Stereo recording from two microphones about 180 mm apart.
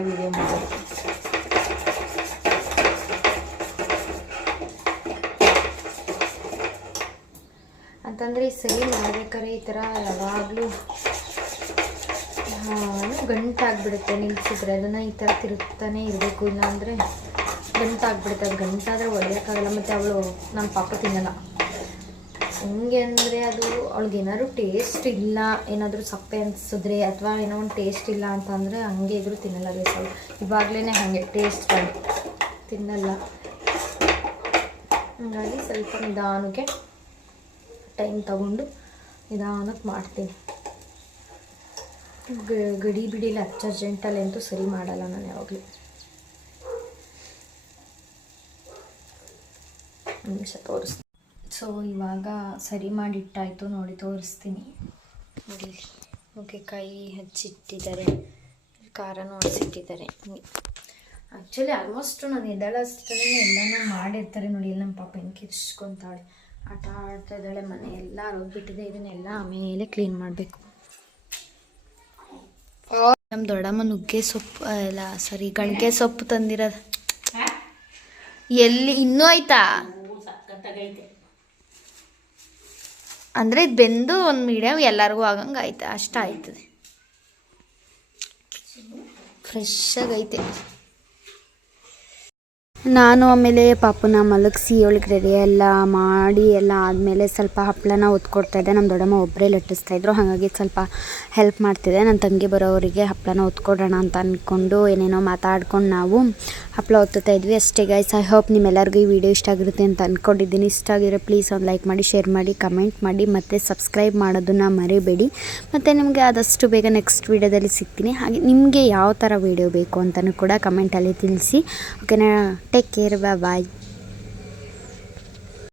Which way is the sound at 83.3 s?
15° left (ahead or behind).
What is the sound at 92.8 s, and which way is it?
A woman's voice, centre (ahead or behind).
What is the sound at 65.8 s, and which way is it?
Speech, centre (ahead or behind).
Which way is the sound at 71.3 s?
10° right (ahead or behind).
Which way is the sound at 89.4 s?
25° left (ahead or behind).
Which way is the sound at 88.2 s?
10° left (ahead or behind).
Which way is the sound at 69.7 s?
5° right (ahead or behind).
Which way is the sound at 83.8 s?
15° left (ahead or behind).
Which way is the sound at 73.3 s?
5° right (ahead or behind).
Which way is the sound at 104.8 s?
5° right (ahead or behind).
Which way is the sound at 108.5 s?
15° right (ahead or behind).